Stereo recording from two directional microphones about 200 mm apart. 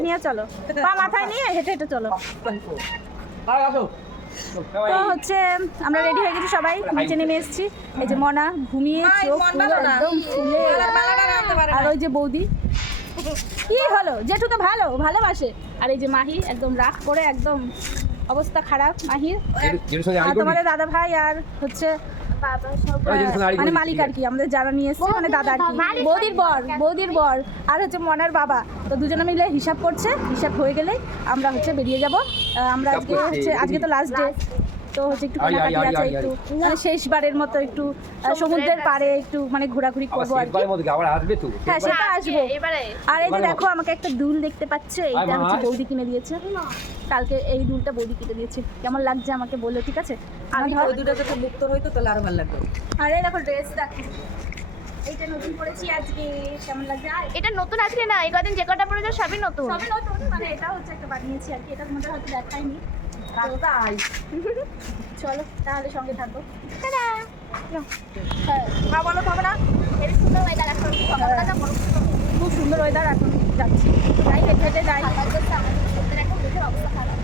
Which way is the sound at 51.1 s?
55° left (ahead or behind).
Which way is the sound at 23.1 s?
10° right (ahead or behind).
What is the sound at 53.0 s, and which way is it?
A woman's voice, 15° right (ahead or behind).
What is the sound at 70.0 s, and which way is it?
Speech, 15° left (ahead or behind).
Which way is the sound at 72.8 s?
15° right (ahead or behind).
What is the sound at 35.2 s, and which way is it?
A woman's voice, 20° right (ahead or behind).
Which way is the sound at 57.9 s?
10° left (ahead or behind).